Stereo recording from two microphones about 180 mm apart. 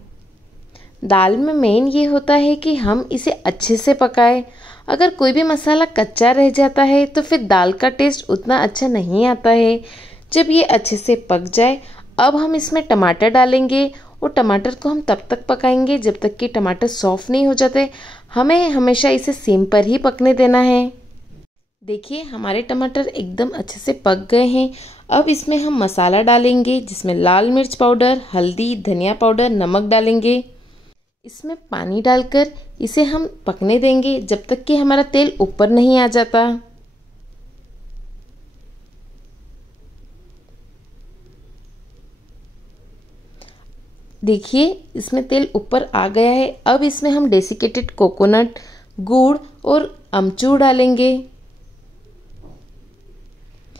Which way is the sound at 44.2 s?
30° left (ahead or behind).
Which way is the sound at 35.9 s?
25° left (ahead or behind).